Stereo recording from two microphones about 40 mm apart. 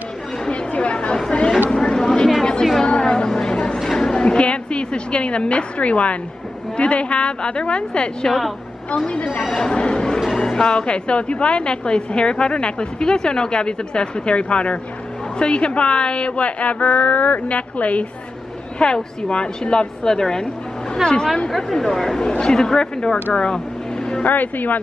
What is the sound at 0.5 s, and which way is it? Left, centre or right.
Chatter, left.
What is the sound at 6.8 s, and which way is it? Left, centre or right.
A woman's voice, left.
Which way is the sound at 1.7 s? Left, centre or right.
Centre.